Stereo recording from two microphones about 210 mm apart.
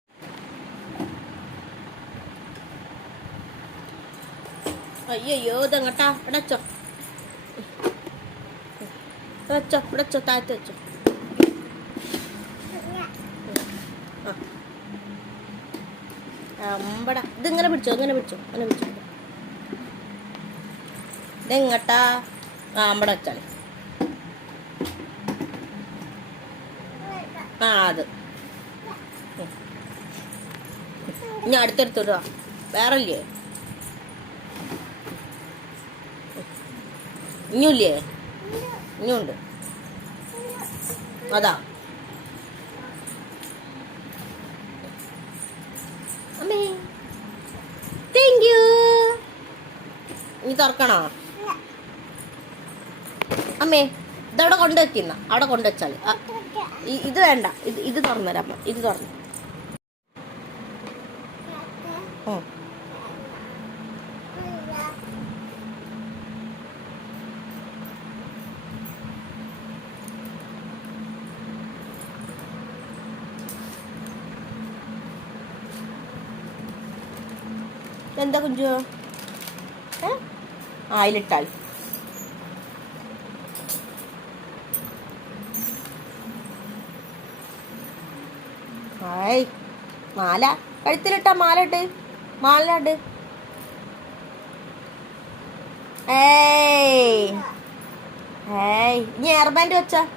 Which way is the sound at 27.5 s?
20° right (ahead or behind).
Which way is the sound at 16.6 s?
20° right (ahead or behind).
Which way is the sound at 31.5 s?
25° right (ahead or behind).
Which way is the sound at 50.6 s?
30° right (ahead or behind).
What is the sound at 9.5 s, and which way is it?
A woman's voice, 25° right (ahead or behind).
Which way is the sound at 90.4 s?
10° right (ahead or behind).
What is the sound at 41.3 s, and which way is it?
Speech, 20° right (ahead or behind).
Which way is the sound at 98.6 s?
10° right (ahead or behind).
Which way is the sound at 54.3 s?
20° right (ahead or behind).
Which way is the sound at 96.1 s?
10° right (ahead or behind).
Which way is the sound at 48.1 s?
20° right (ahead or behind).